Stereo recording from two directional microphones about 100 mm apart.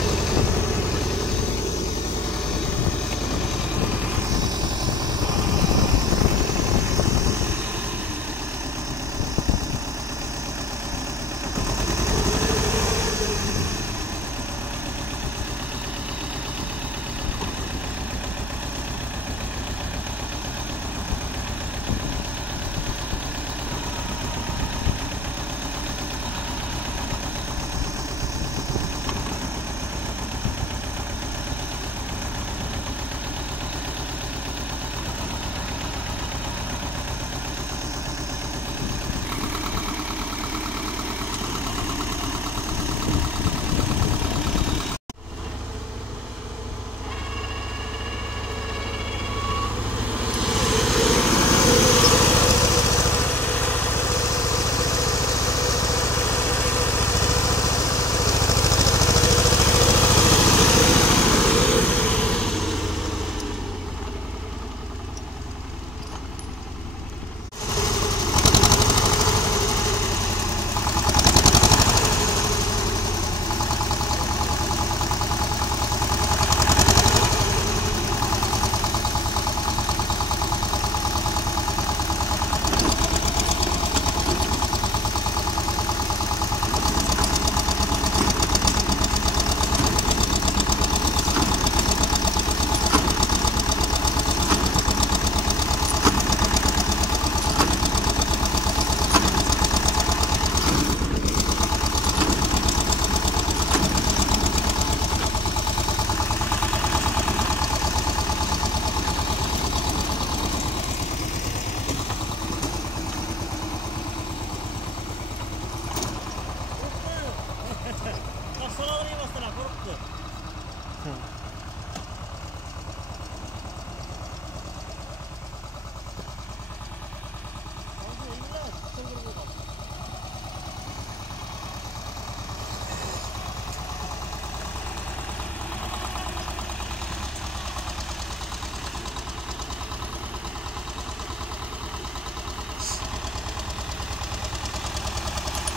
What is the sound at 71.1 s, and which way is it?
Vehicle, 45° left (ahead or behind).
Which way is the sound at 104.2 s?
65° left (ahead or behind).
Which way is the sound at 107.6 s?
35° left (ahead or behind).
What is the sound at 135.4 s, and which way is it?
Vehicle, 15° left (ahead or behind).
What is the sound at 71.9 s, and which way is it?
Vehicle, 30° left (ahead or behind).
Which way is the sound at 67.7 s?
35° left (ahead or behind).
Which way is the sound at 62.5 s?
Centre (ahead or behind).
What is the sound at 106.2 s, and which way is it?
Vehicle, 25° left (ahead or behind).